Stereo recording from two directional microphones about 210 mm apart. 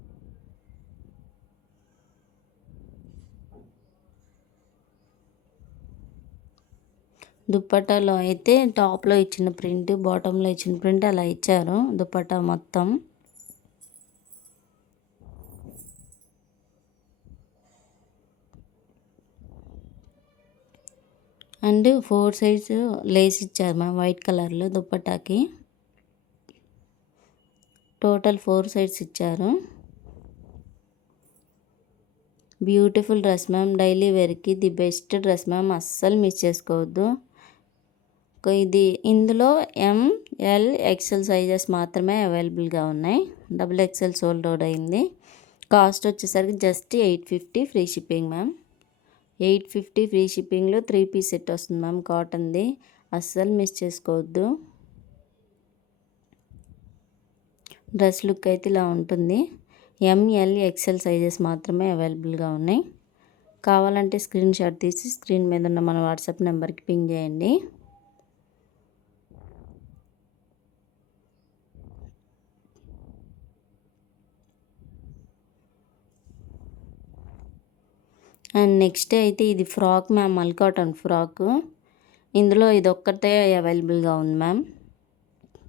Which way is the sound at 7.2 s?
35° left (ahead or behind).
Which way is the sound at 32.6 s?
40° left (ahead or behind).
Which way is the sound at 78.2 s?
40° left (ahead or behind).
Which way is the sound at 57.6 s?
45° left (ahead or behind).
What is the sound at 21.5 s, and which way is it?
A woman's voice, 40° left (ahead or behind).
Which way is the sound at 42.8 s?
45° left (ahead or behind).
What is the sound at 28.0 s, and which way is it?
A woman's voice, 40° left (ahead or behind).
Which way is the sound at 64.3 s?
45° left (ahead or behind).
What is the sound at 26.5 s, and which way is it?
Whispering, 40° left (ahead or behind).